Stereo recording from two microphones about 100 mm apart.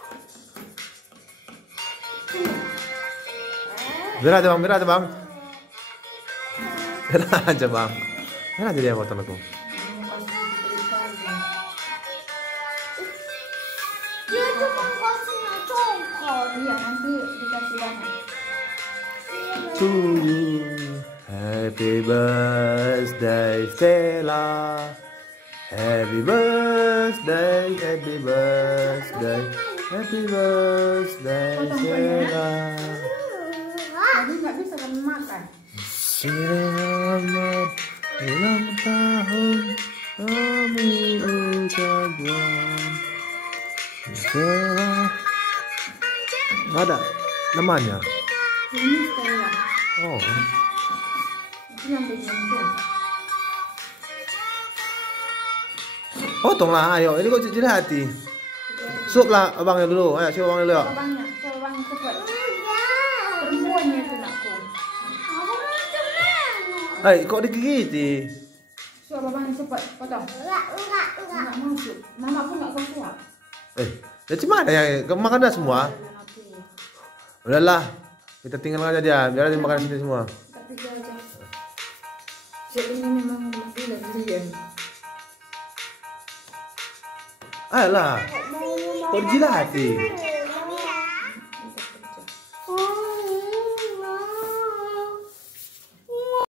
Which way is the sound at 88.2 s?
Centre (ahead or behind).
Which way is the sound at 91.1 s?
15° left (ahead or behind).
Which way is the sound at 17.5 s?
25° left (ahead or behind).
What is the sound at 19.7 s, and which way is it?
Music, 30° left (ahead or behind).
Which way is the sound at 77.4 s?
Centre (ahead or behind).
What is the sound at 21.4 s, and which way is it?
Music, 25° left (ahead or behind).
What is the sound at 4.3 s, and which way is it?
A man's voice, 5° left (ahead or behind).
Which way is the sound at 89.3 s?
25° left (ahead or behind).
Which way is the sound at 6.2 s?
30° left (ahead or behind).